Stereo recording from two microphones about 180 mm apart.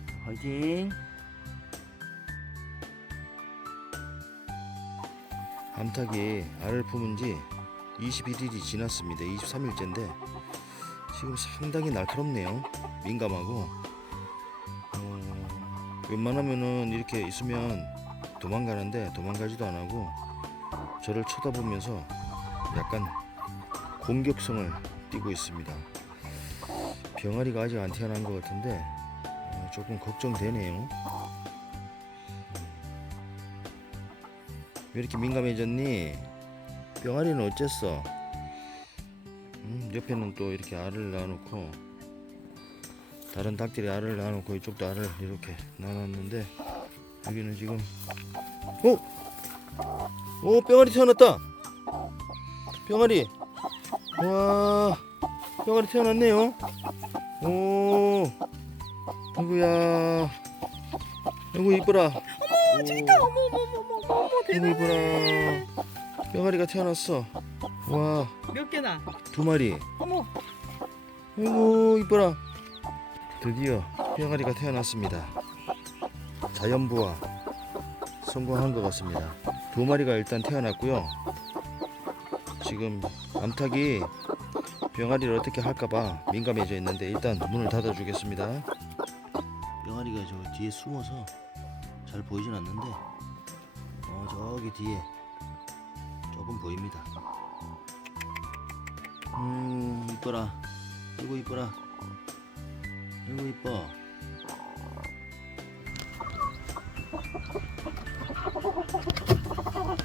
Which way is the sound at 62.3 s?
50° left (ahead or behind).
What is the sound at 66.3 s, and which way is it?
Speech, centre (ahead or behind).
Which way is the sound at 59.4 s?
5° right (ahead or behind).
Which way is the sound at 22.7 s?
Centre (ahead or behind).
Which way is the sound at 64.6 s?
Centre (ahead or behind).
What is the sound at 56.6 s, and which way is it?
Chicken, 15° right (ahead or behind).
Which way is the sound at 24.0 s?
5° left (ahead or behind).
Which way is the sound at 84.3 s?
25° right (ahead or behind).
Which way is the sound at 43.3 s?
Centre (ahead or behind).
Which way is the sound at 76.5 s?
15° right (ahead or behind).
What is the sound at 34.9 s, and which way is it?
Speech, centre (ahead or behind).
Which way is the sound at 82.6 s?
Centre (ahead or behind).